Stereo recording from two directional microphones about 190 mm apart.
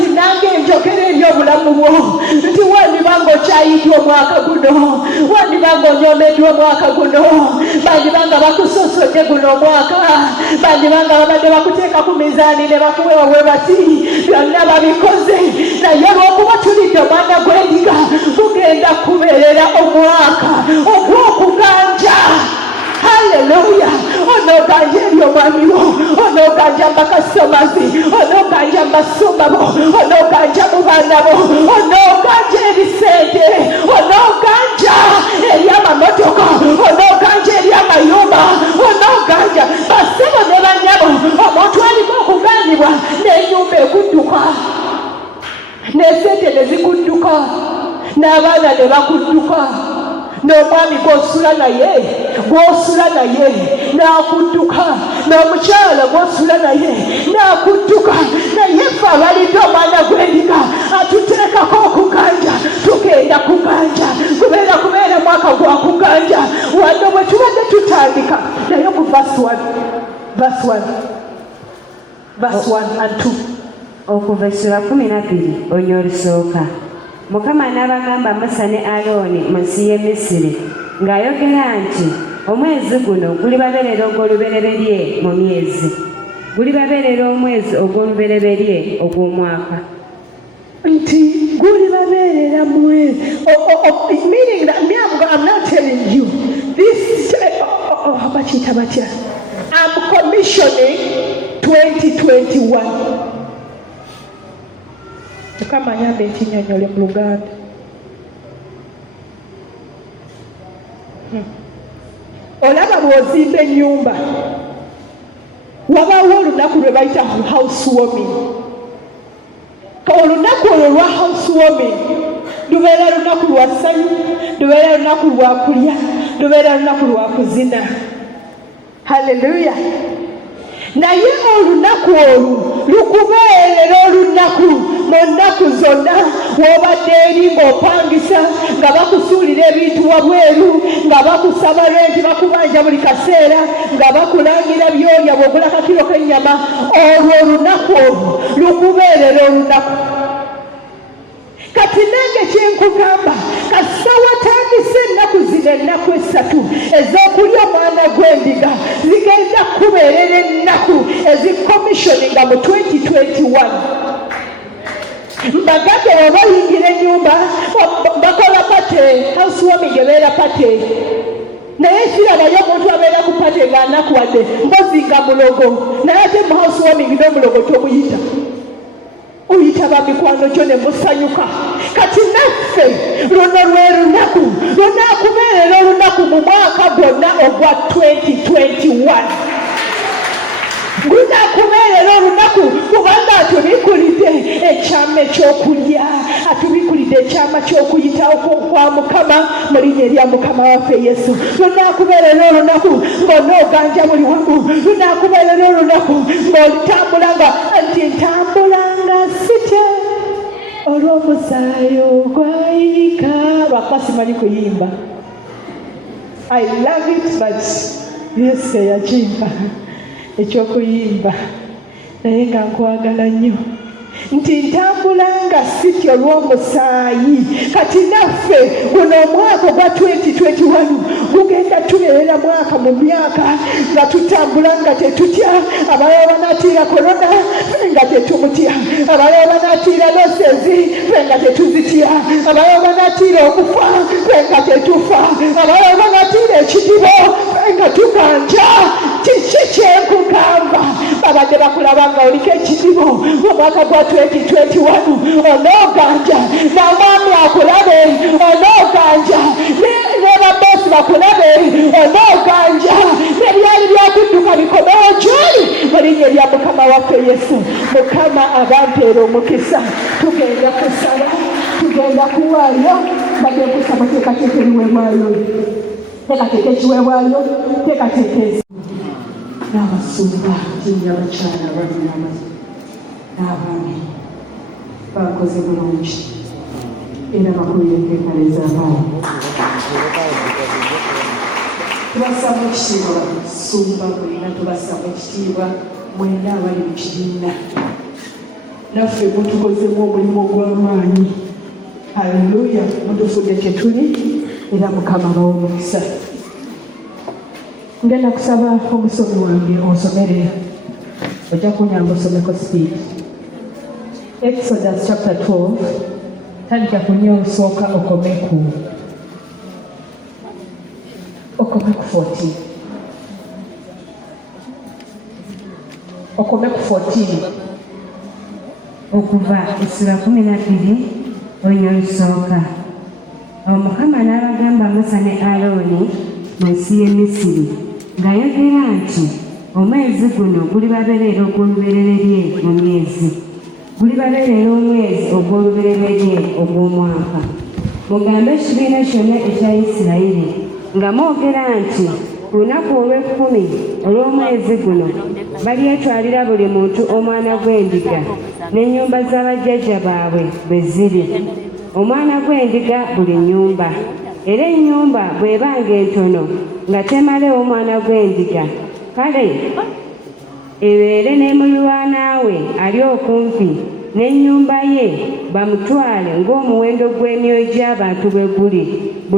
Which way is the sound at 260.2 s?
40° right (ahead or behind).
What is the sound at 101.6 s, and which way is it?
A woman's voice, 55° right (ahead or behind).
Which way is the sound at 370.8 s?
40° right (ahead or behind).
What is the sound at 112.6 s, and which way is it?
A woman's voice, 55° right (ahead or behind).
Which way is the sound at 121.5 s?
40° right (ahead or behind).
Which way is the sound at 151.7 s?
50° right (ahead or behind).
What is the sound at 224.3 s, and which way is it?
Speech, 40° right (ahead or behind).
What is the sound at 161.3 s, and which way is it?
A man's voice, 45° right (ahead or behind).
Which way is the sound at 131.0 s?
45° right (ahead or behind).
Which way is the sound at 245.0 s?
40° right (ahead or behind).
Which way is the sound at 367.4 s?
25° right (ahead or behind).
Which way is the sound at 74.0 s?
25° right (ahead or behind).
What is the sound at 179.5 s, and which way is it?
Speech, 45° right (ahead or behind).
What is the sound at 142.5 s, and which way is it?
A man's voice, 50° right (ahead or behind).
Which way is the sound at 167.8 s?
45° right (ahead or behind).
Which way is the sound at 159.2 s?
45° right (ahead or behind).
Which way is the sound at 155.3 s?
50° right (ahead or behind).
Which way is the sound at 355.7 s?
40° right (ahead or behind).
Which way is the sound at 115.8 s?
40° right (ahead or behind).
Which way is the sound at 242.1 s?
40° right (ahead or behind).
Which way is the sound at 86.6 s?
55° right (ahead or behind).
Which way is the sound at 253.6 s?
40° right (ahead or behind).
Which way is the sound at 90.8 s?
55° right (ahead or behind).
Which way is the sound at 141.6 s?
40° right (ahead or behind).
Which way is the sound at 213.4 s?
40° right (ahead or behind).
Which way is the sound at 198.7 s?
40° right (ahead or behind).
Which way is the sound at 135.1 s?
45° right (ahead or behind).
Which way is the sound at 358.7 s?
30° right (ahead or behind).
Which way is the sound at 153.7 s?
50° right (ahead or behind).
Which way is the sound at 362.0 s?
30° right (ahead or behind).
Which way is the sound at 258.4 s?
40° right (ahead or behind).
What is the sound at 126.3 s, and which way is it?
A man's voice, 30° right (ahead or behind).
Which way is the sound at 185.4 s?
40° right (ahead or behind).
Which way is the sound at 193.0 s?
45° right (ahead or behind).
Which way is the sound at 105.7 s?
50° right (ahead or behind).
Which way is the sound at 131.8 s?
40° right (ahead or behind).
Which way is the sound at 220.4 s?
45° right (ahead or behind).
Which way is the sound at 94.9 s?
55° right (ahead or behind).